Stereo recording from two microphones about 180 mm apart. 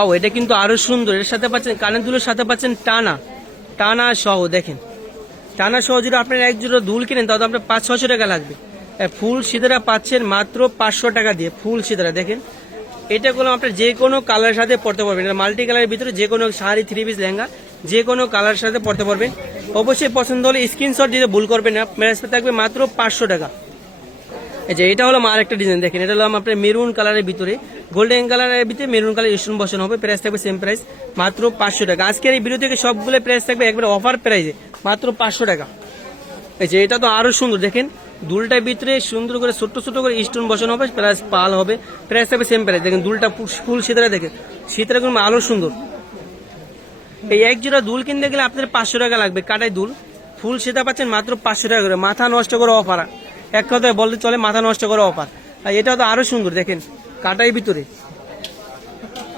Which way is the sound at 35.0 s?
25° left (ahead or behind).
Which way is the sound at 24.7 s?
10° left (ahead or behind).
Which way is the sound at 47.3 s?
10° left (ahead or behind).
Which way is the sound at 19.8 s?
5° left (ahead or behind).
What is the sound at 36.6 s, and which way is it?
A man's voice, 5° left (ahead or behind).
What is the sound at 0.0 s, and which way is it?
Speech, 5° left (ahead or behind).